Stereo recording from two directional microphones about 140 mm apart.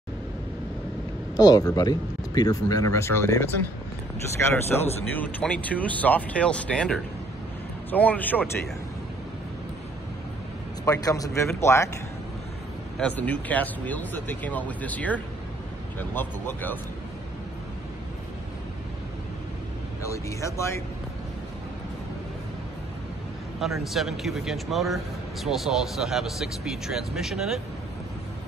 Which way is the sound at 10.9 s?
25° left (ahead or behind).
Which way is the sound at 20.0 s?
20° left (ahead or behind).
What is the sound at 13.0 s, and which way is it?
Speech, 10° left (ahead or behind).